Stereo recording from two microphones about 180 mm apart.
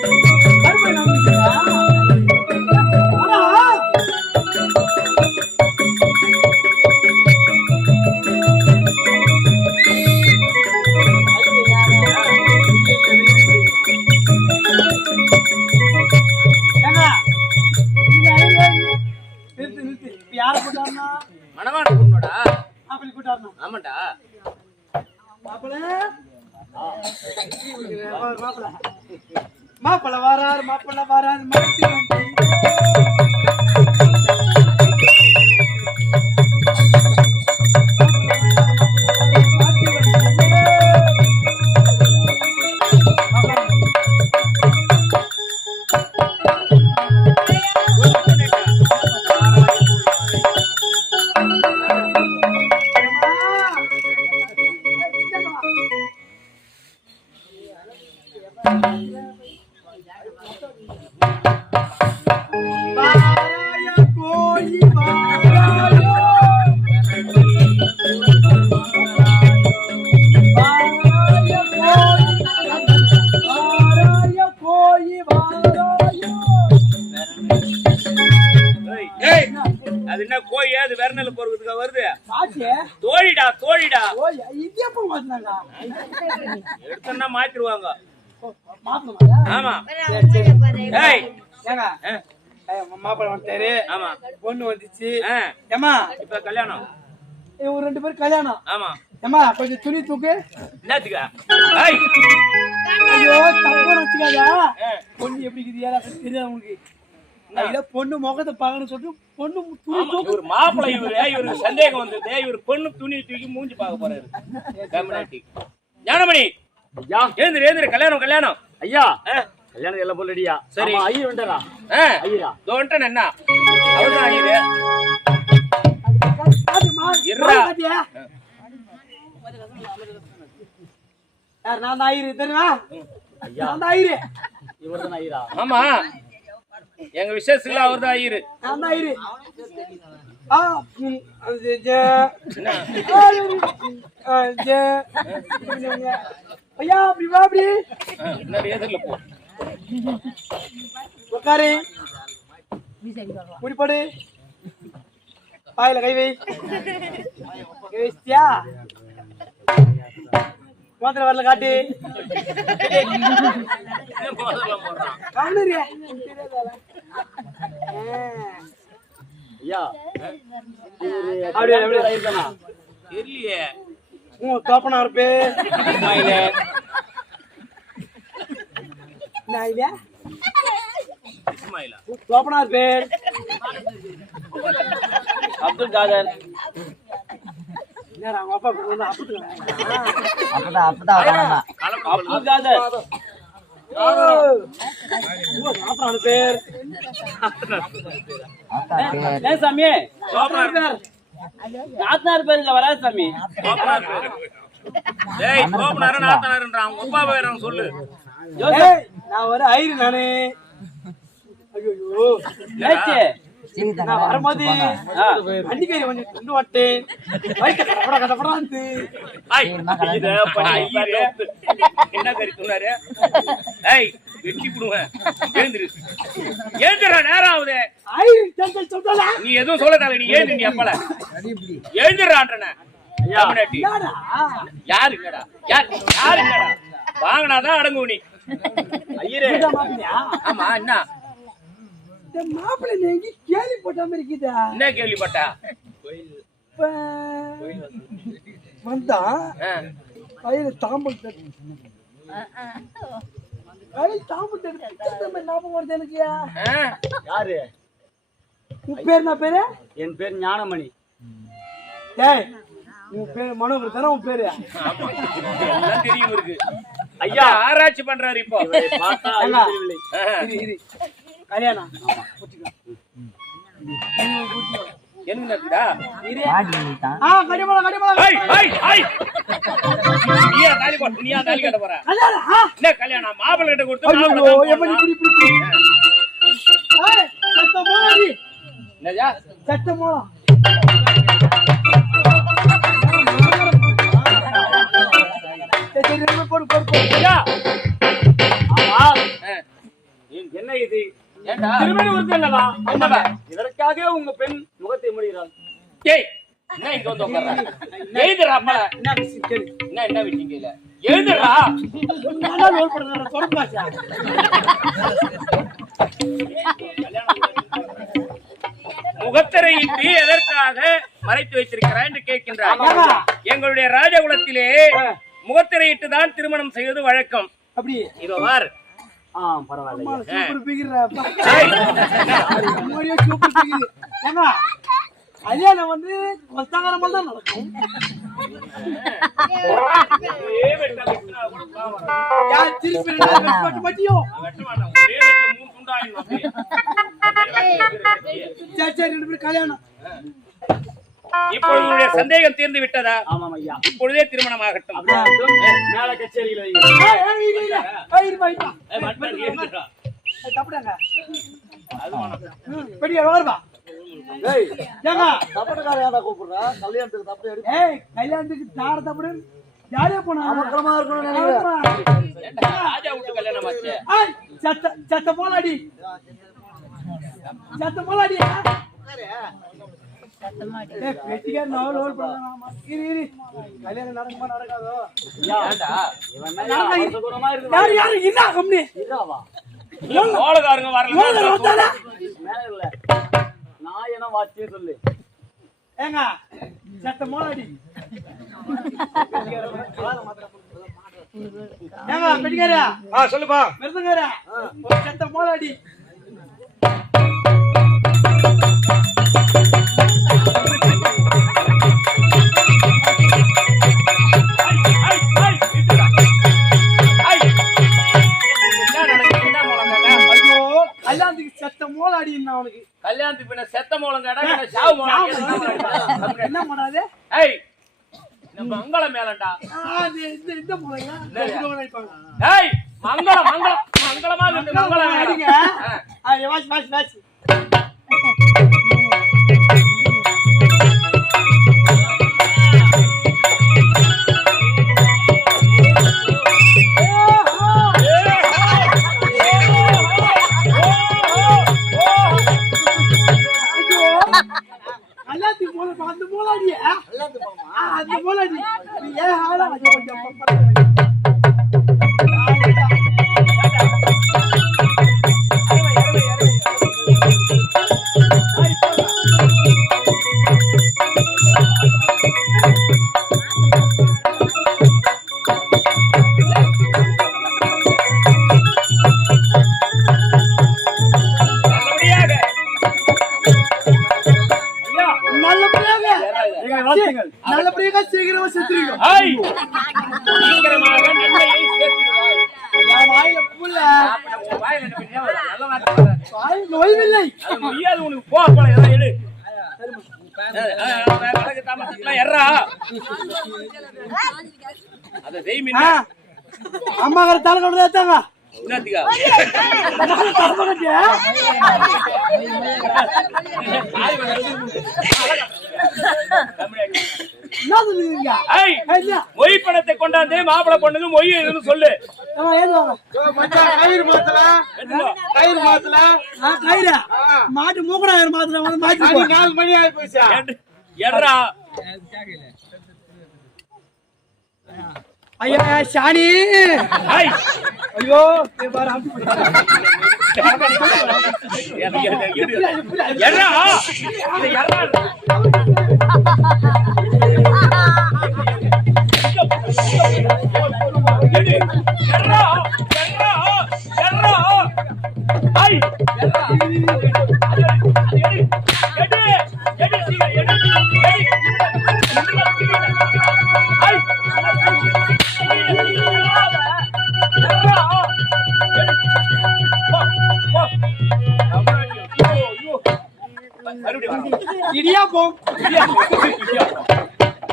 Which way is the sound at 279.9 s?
20° right (ahead or behind).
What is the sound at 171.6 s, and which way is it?
Speech, 10° left (ahead or behind).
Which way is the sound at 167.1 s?
10° left (ahead or behind).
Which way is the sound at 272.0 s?
40° left (ahead or behind).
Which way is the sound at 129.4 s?
5° left (ahead or behind).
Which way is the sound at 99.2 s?
20° right (ahead or behind).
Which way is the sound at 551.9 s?
25° left (ahead or behind).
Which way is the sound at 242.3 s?
15° left (ahead or behind).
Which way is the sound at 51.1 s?
5° right (ahead or behind).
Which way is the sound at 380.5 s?
10° left (ahead or behind).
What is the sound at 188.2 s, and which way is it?
Speech, 15° left (ahead or behind).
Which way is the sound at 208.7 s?
10° left (ahead or behind).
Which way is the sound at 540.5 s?
20° right (ahead or behind).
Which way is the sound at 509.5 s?
15° left (ahead or behind).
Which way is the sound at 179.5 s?
15° left (ahead or behind).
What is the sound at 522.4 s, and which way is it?
A man's voice, 20° left (ahead or behind).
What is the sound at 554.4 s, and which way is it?
Music, 15° left (ahead or behind).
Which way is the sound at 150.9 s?
10° left (ahead or behind).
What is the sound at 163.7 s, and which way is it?
Chatter, 15° left (ahead or behind).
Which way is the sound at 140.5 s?
15° left (ahead or behind).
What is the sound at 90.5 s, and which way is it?
Music, 45° right (ahead or behind).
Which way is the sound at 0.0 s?
Centre (ahead or behind).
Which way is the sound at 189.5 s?
45° right (ahead or behind).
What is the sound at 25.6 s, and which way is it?
A man's voice, 10° left (ahead or behind).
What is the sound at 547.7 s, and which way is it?
Music, centre (ahead or behind).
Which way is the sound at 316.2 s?
5° right (ahead or behind).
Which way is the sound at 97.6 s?
20° right (ahead or behind).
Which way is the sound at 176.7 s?
15° left (ahead or behind).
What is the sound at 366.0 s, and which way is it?
A man's voice, 20° left (ahead or behind).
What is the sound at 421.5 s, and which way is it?
A man's voice, 20° left (ahead or behind).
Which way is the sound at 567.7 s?
15° left (ahead or behind).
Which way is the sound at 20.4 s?
10° left (ahead or behind).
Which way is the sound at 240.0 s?
15° left (ahead or behind).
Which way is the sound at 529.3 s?
70° left (ahead or behind).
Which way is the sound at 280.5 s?
Centre (ahead or behind).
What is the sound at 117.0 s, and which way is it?
Speech, 5° left (ahead or behind).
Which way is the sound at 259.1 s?
15° left (ahead or behind).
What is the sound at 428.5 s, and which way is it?
A woman's voice, 5° left (ahead or behind).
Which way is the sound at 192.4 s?
10° right (ahead or behind).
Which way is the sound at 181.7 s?
Centre (ahead or behind).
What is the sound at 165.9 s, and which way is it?
Speech, 35° left (ahead or behind).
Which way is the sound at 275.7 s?
15° left (ahead or behind).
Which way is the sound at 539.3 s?
15° right (ahead or behind).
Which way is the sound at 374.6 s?
15° left (ahead or behind).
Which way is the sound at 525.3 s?
65° left (ahead or behind).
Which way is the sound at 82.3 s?
25° right (ahead or behind).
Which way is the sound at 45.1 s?
10° left (ahead or behind).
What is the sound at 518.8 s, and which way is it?
A man's voice, 20° left (ahead or behind).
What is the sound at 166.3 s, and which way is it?
Speech, 10° left (ahead or behind).